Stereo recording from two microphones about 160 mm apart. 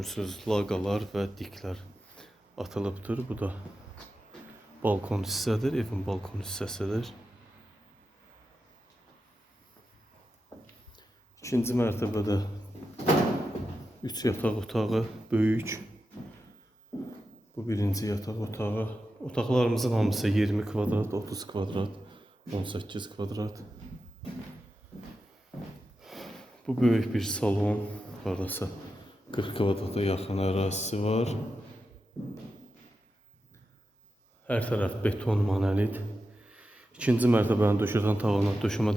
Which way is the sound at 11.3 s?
20° left (ahead or behind).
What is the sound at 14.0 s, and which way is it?
A man's voice, 25° left (ahead or behind).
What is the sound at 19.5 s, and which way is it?
Speech, 5° left (ahead or behind).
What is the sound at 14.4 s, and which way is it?
Speech, centre (ahead or behind).